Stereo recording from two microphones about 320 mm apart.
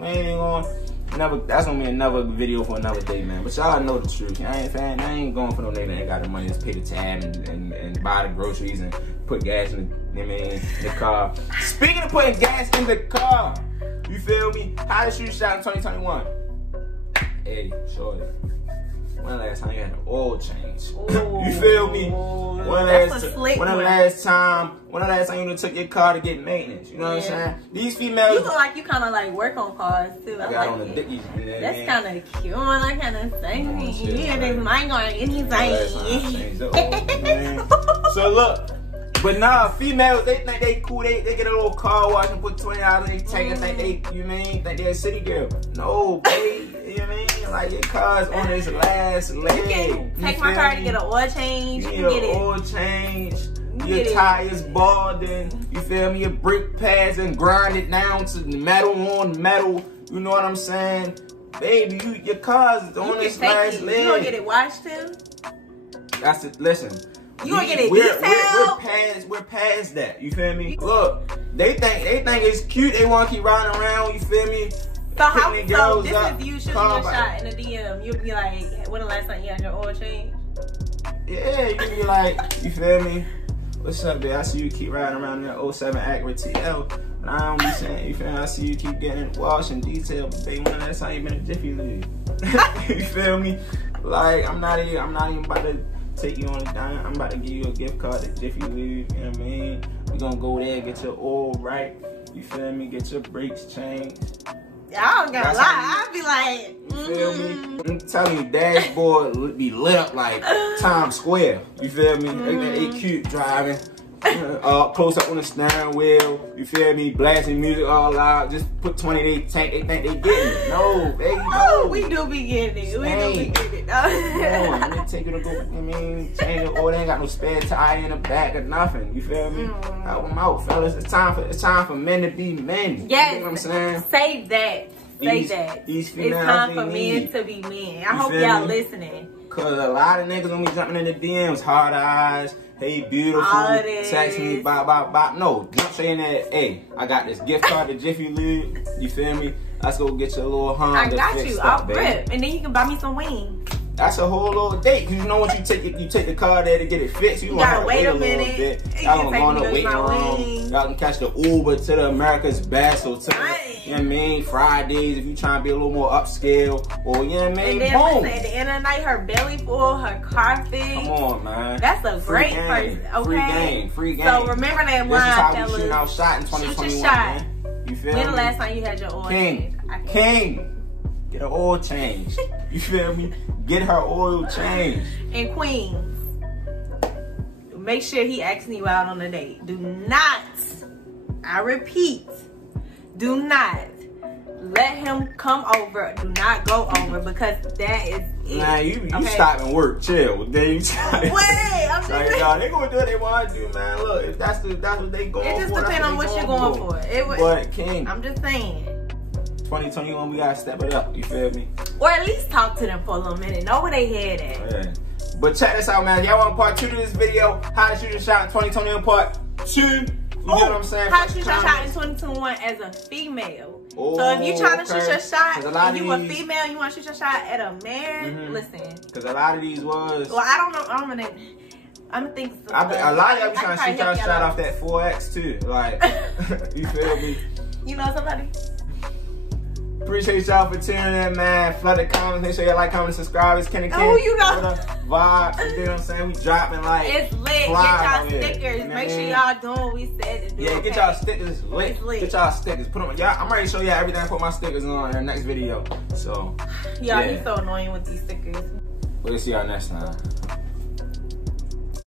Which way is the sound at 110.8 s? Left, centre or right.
Centre.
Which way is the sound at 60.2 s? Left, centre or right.
Centre.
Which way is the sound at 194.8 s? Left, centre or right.
Centre.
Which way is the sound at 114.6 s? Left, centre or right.
Centre.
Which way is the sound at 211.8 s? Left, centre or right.
Centre.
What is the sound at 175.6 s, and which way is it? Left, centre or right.
A man's voice, centre.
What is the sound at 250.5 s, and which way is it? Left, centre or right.
Speech, centre.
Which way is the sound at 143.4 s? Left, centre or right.
Centre.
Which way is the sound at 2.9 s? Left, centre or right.
Centre.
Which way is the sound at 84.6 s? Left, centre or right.
Centre.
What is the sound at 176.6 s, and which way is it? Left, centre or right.
Speech, centre.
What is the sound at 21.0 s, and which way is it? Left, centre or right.
Speech, centre.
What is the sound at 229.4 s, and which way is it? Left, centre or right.
Speech, centre.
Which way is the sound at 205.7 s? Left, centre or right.
Centre.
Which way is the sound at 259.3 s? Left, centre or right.
Centre.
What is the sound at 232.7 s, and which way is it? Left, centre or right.
Speech, centre.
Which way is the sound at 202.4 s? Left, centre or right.
Centre.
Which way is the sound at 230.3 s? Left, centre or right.
Centre.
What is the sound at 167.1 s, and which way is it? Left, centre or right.
A man's voice, centre.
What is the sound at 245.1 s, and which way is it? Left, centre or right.
Speech, centre.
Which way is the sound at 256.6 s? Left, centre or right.
Centre.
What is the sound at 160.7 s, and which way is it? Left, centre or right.
Speech, centre.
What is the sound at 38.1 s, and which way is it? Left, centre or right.
Speech, centre.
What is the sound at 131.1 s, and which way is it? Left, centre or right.
Speech, centre.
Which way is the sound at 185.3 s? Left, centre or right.
Centre.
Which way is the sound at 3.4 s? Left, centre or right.
Centre.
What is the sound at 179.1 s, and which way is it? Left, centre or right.
A man's voice, centre.